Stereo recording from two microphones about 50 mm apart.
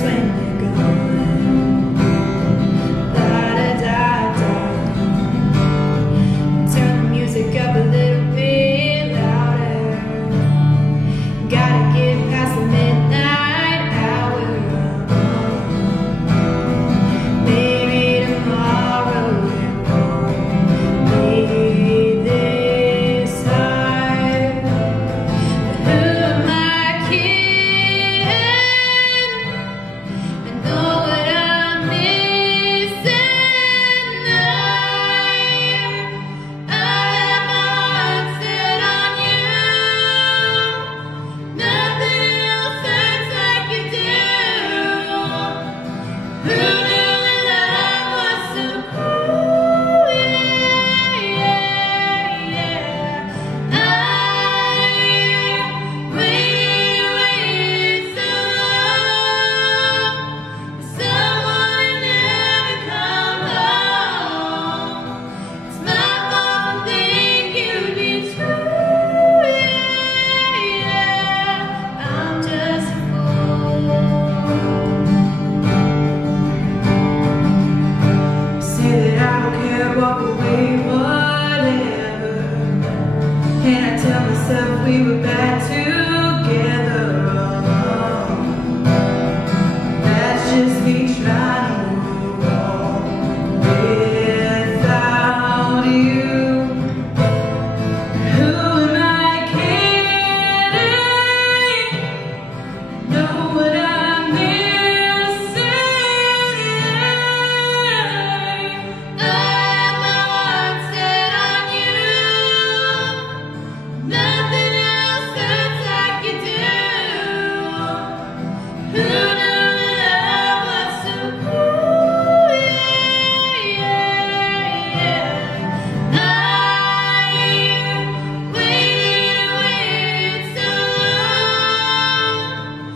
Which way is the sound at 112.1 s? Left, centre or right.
Left.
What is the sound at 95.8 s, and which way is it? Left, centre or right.
Mantra, centre.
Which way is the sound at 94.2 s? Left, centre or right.
Centre.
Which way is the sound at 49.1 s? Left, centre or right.
Left.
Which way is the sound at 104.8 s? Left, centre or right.
Right.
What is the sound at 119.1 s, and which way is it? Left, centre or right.
Music, centre.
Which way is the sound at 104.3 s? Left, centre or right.
Right.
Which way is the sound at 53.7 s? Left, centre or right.
Centre.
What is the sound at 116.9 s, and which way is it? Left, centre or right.
Music, left.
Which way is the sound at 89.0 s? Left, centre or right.
Right.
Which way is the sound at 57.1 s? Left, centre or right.
Centre.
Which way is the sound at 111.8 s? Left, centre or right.
Centre.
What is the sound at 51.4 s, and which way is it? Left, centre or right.
Music, left.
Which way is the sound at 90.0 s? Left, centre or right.
Centre.